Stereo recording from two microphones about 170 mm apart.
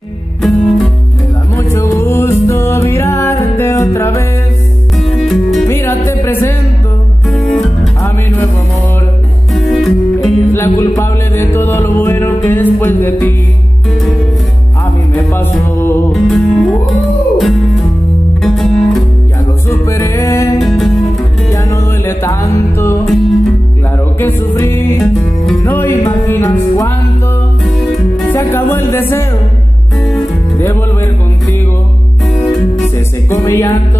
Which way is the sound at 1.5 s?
15° left (ahead or behind).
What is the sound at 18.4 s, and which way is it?
Music, centre (ahead or behind).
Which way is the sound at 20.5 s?
Centre (ahead or behind).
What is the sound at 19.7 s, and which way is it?
Music, 15° left (ahead or behind).